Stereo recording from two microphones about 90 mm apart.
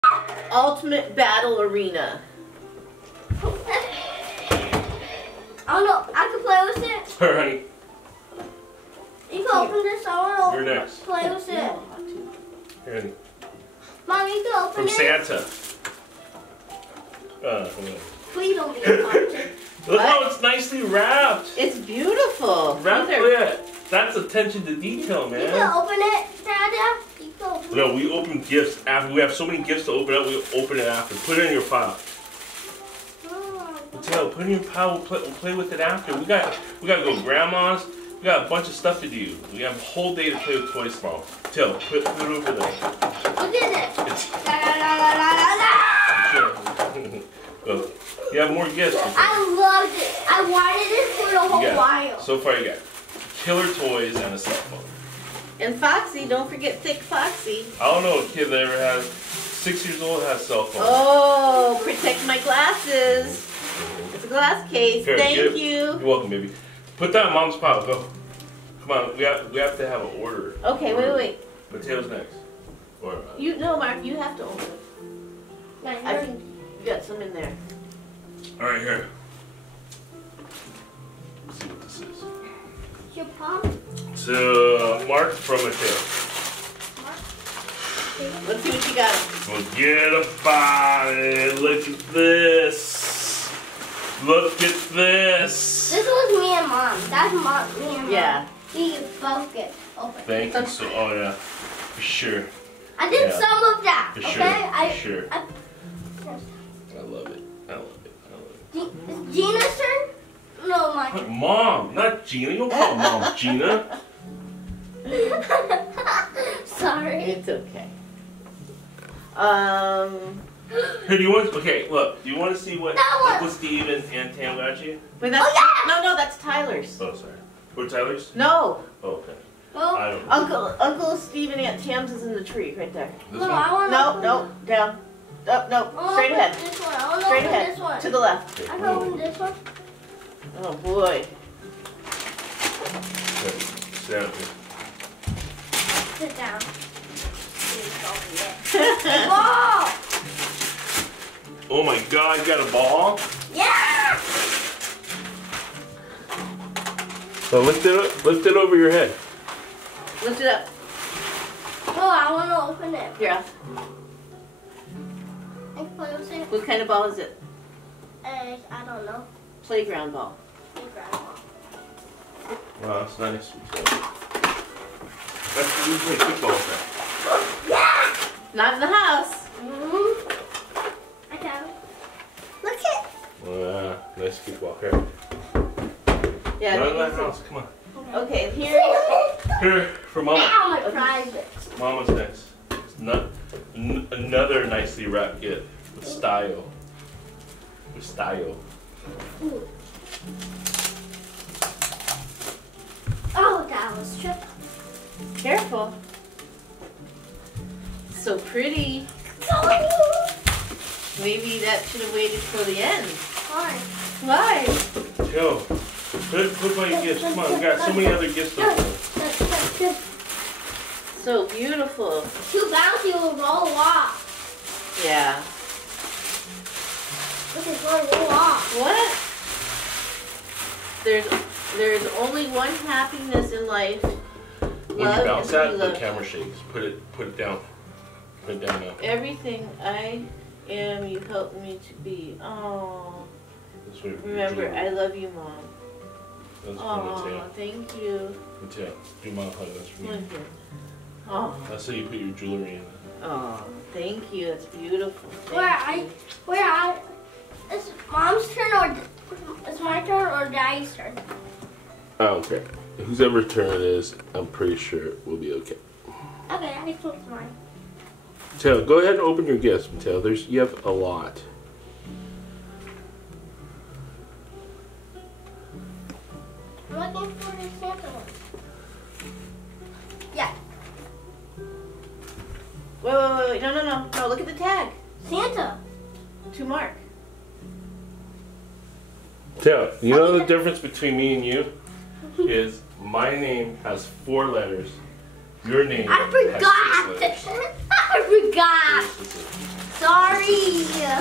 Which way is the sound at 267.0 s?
10° right (ahead or behind).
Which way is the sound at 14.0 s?
5° right (ahead or behind).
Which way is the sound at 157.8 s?
10° right (ahead or behind).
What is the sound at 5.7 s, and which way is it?
Speech, 5° right (ahead or behind).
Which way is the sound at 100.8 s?
Centre (ahead or behind).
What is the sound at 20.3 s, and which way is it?
A man's voice, 5° left (ahead or behind).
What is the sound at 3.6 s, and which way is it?
Door, 5° right (ahead or behind).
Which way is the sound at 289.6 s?
50° right (ahead or behind).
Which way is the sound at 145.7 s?
Centre (ahead or behind).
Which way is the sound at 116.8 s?
15° right (ahead or behind).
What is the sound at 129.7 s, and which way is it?
A woman's voice, 10° right (ahead or behind).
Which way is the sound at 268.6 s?
Centre (ahead or behind).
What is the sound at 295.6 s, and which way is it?
A child's voice, centre (ahead or behind).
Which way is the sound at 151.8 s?
35° right (ahead or behind).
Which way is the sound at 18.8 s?
5° right (ahead or behind).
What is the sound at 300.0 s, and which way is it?
A woman's voice, 5° right (ahead or behind).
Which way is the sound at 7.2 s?
10° left (ahead or behind).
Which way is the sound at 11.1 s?
5° right (ahead or behind).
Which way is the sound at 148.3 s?
Centre (ahead or behind).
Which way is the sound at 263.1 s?
10° right (ahead or behind).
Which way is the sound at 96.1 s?
15° right (ahead or behind).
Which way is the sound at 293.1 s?
25° right (ahead or behind).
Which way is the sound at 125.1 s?
10° right (ahead or behind).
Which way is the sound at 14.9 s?
5° left (ahead or behind).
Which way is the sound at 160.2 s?
15° right (ahead or behind).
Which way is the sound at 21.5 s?
10° right (ahead or behind).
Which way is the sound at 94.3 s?
5° left (ahead or behind).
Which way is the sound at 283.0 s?
10° right (ahead or behind).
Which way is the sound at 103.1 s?
5° right (ahead or behind).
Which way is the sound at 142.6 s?
10° left (ahead or behind).